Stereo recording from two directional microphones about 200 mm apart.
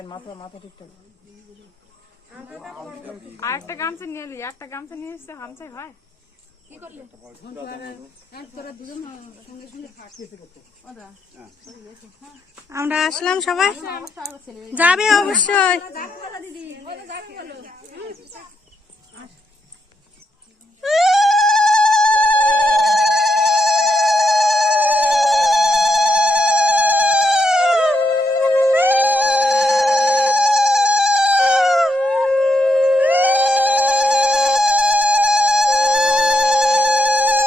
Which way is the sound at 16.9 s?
55° right (ahead or behind).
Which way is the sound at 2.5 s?
5° right (ahead or behind).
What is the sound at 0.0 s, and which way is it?
Speech, 25° left (ahead or behind).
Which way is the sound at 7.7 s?
55° left (ahead or behind).